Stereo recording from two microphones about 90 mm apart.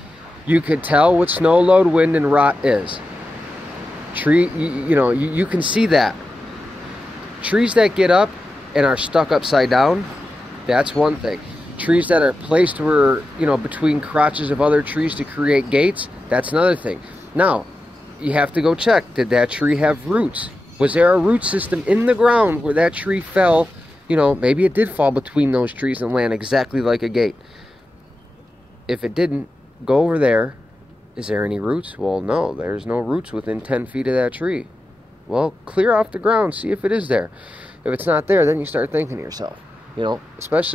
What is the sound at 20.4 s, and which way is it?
Speech, 15° right (ahead or behind).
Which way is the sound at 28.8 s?
5° right (ahead or behind).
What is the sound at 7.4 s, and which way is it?
Speech, 15° right (ahead or behind).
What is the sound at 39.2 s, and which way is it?
Speech, 45° right (ahead or behind).